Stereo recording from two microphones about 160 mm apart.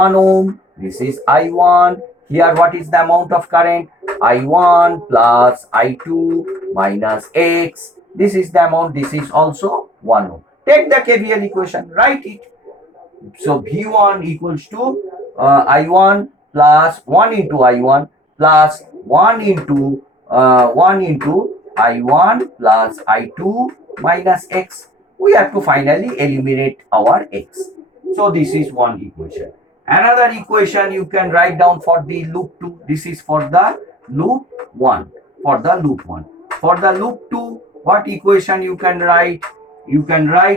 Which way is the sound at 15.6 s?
25° right (ahead or behind).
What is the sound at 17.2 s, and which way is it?
Speech, 30° right (ahead or behind).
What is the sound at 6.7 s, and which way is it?
Speech, 10° right (ahead or behind).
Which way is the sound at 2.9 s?
15° right (ahead or behind).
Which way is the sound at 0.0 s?
15° right (ahead or behind).